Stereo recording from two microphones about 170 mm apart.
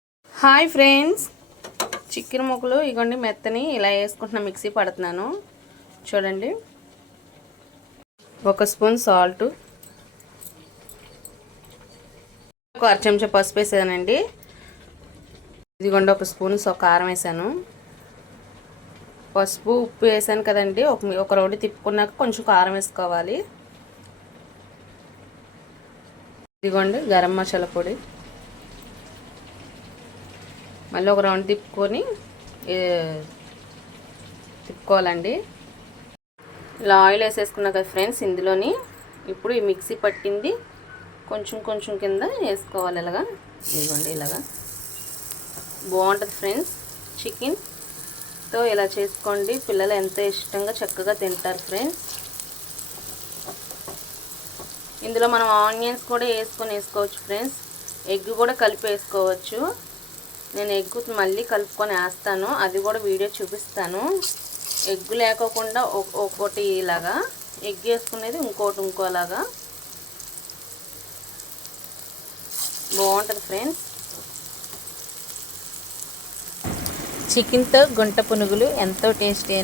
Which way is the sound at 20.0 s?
20° left (ahead or behind).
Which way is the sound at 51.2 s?
35° left (ahead or behind).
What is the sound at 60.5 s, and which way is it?
Speech, centre (ahead or behind).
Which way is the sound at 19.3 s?
20° left (ahead or behind).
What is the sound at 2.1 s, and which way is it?
Speech, 10° left (ahead or behind).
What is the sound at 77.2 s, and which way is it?
Speech, 15° left (ahead or behind).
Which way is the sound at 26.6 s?
15° left (ahead or behind).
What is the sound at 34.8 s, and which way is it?
A woman's voice, 15° left (ahead or behind).